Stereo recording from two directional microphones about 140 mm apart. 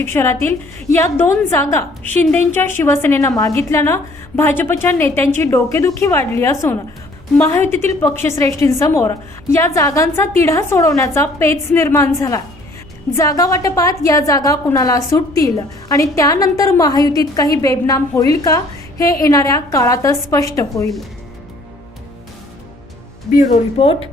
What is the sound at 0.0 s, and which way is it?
A woman's voice, 15° left (ahead or behind).